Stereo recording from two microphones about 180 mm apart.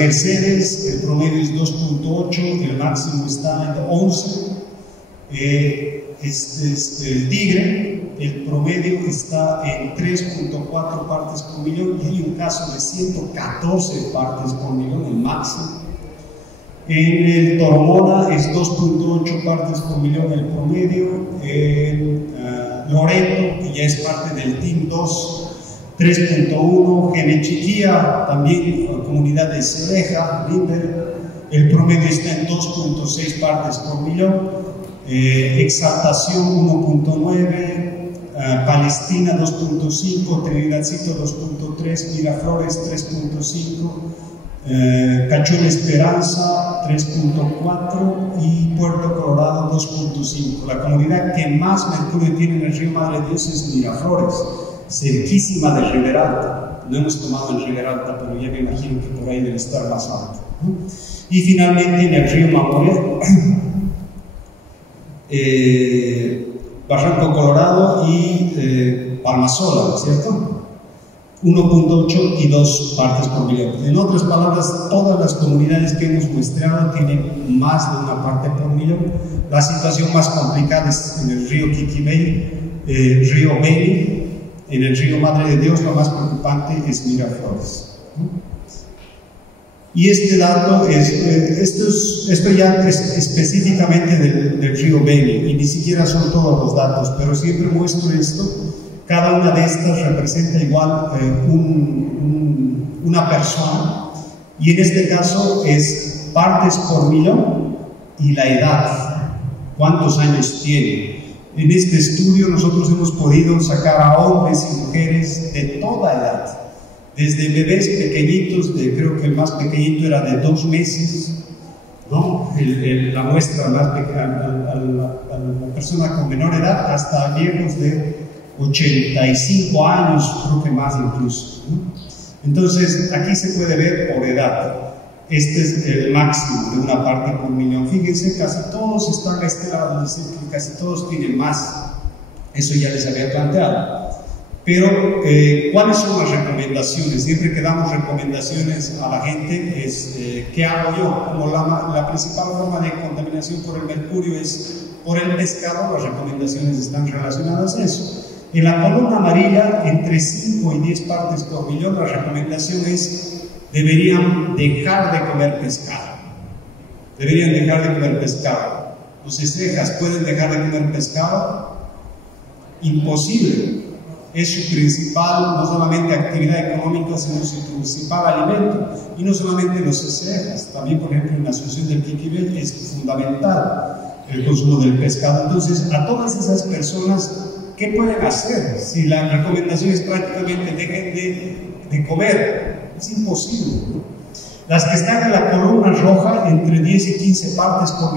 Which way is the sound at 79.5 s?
40° left (ahead or behind).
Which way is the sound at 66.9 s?
40° left (ahead or behind).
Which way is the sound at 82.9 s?
40° left (ahead or behind).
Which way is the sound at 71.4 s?
40° left (ahead or behind).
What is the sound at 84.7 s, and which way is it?
A man's voice, 40° left (ahead or behind).